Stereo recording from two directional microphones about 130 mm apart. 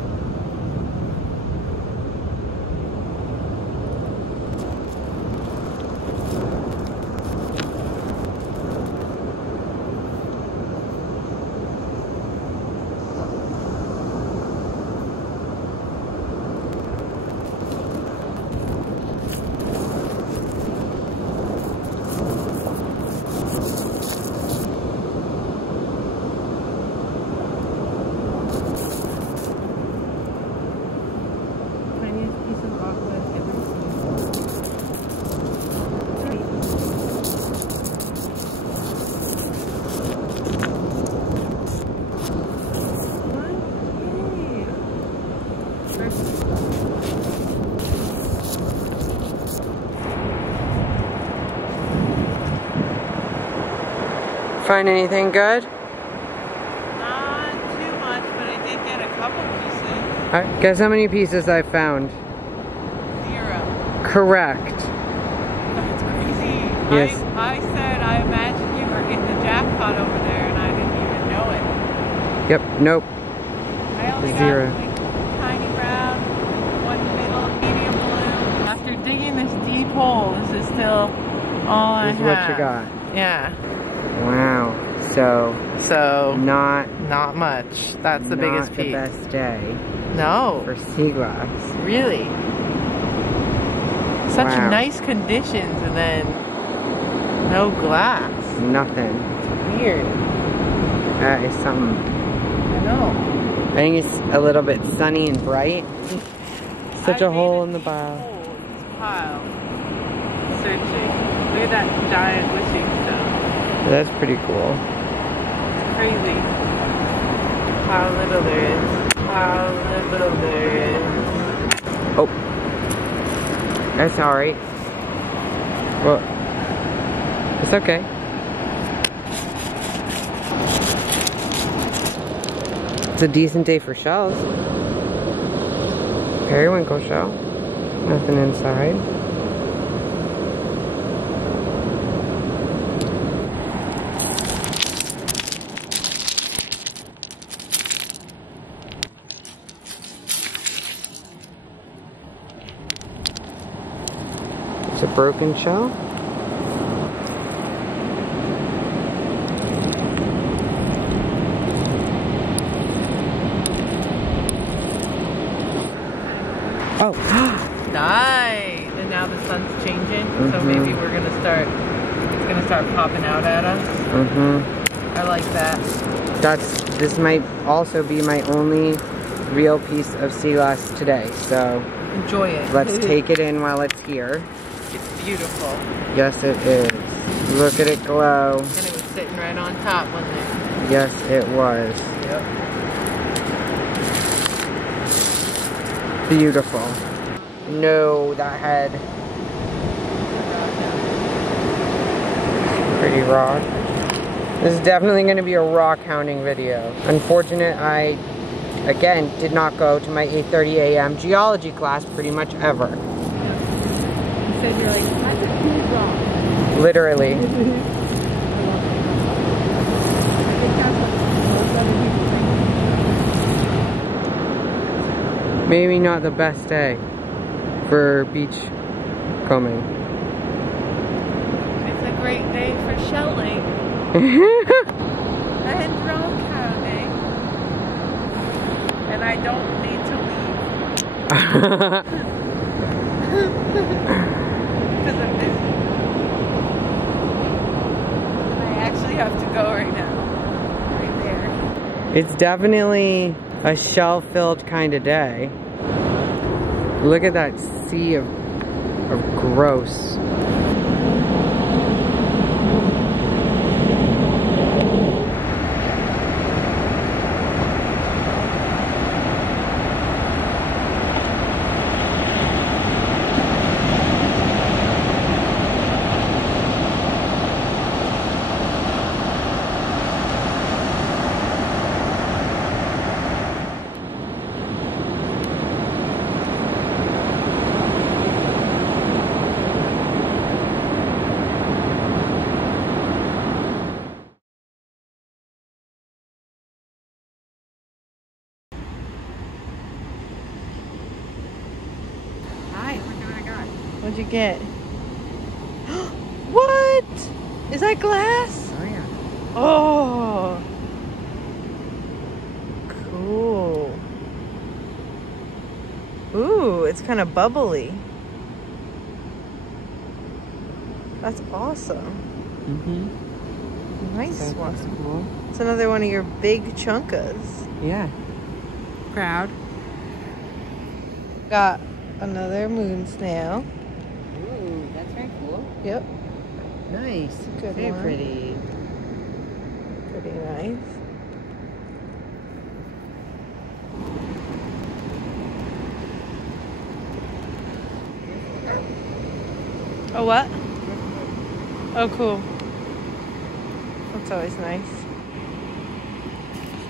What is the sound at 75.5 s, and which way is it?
Vehicle, 15° left (ahead or behind).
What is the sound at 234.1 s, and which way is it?
Speech, 25° right (ahead or behind).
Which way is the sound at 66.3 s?
15° left (ahead or behind).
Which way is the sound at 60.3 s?
10° right (ahead or behind).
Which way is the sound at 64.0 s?
10° left (ahead or behind).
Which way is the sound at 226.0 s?
10° right (ahead or behind).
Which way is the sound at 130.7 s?
15° left (ahead or behind).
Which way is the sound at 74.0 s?
15° left (ahead or behind).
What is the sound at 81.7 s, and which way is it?
Speech, 15° left (ahead or behind).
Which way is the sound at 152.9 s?
5° right (ahead or behind).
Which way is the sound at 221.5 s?
15° right (ahead or behind).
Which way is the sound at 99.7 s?
15° left (ahead or behind).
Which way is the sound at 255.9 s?
45° right (ahead or behind).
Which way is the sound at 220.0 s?
15° right (ahead or behind).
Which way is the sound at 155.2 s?
40° right (ahead or behind).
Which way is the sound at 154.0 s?
15° right (ahead or behind).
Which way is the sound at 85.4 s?
15° left (ahead or behind).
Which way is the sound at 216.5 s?
15° right (ahead or behind).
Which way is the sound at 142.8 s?
15° right (ahead or behind).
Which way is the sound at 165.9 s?
25° right (ahead or behind).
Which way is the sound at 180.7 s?
20° right (ahead or behind).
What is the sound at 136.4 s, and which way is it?
Speech, 15° right (ahead or behind).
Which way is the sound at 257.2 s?
10° right (ahead or behind).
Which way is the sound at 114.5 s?
15° left (ahead or behind).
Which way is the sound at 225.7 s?
20° right (ahead or behind).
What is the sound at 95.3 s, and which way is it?
Speech, 15° left (ahead or behind).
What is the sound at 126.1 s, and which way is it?
Speech, 20° left (ahead or behind).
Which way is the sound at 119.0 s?
15° left (ahead or behind).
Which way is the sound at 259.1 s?
15° right (ahead or behind).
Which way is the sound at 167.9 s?
10° left (ahead or behind).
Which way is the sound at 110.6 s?
15° left (ahead or behind).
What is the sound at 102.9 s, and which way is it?
Waves, 15° left (ahead or behind).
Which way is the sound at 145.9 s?
10° right (ahead or behind).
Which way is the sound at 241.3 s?
15° right (ahead or behind).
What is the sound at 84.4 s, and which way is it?
Speech, 15° right (ahead or behind).